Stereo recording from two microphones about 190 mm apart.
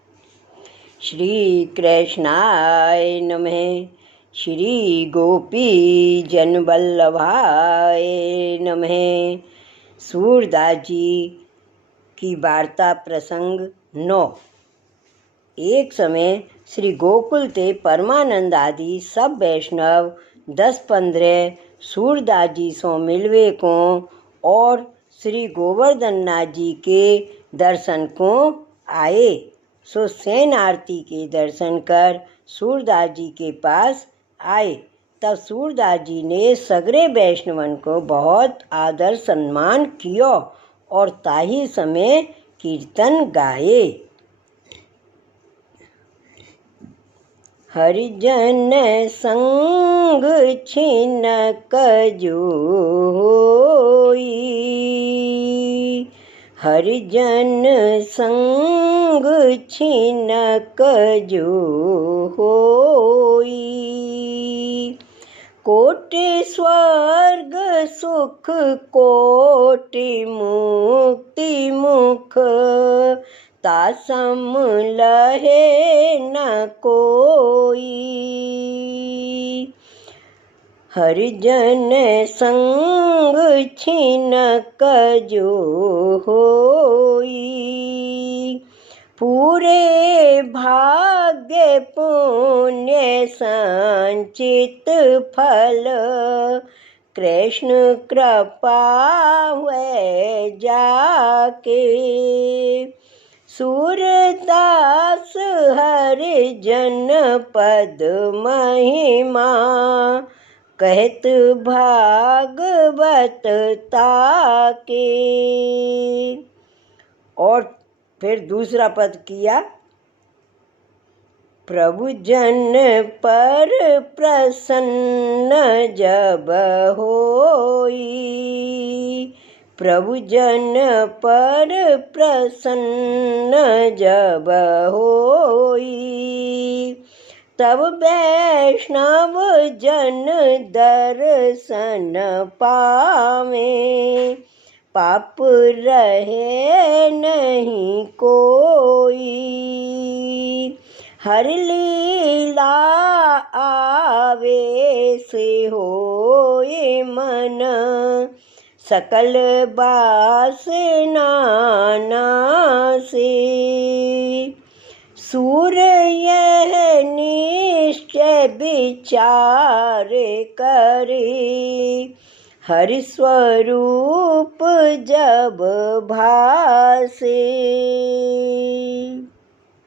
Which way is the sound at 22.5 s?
25° right (ahead or behind).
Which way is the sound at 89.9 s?
30° right (ahead or behind).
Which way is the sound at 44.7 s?
25° right (ahead or behind).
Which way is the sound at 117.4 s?
25° right (ahead or behind).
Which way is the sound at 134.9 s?
25° right (ahead or behind).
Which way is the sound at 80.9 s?
25° right (ahead or behind).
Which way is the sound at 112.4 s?
30° right (ahead or behind).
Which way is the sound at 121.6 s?
30° right (ahead or behind).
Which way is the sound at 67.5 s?
25° right (ahead or behind).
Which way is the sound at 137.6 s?
30° right (ahead or behind).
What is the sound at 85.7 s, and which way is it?
Mantra, 25° right (ahead or behind).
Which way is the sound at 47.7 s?
25° right (ahead or behind).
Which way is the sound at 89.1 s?
30° right (ahead or behind).